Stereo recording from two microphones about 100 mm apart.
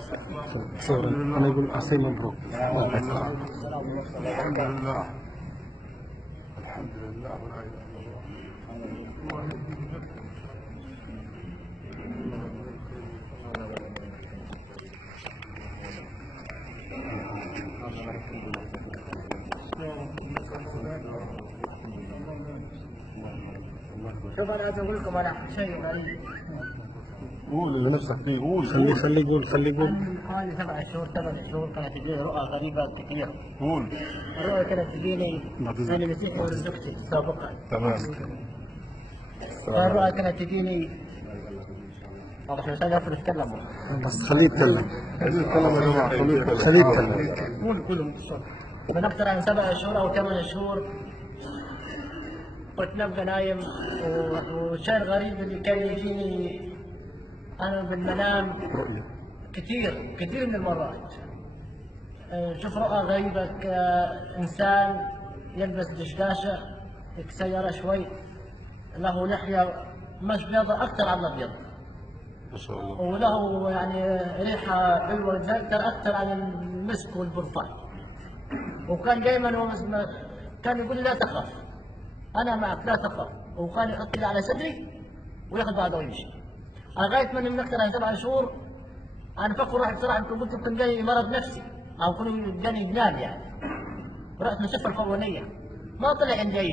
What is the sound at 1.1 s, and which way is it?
A man's voice, centre (ahead or behind).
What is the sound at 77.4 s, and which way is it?
A woman's voice, centre (ahead or behind).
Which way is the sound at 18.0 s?
Centre (ahead or behind).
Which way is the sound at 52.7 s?
Centre (ahead or behind).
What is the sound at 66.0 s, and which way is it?
A man's voice, centre (ahead or behind).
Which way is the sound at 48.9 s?
Centre (ahead or behind).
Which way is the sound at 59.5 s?
Centre (ahead or behind).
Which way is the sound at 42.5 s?
Centre (ahead or behind).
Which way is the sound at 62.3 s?
Centre (ahead or behind).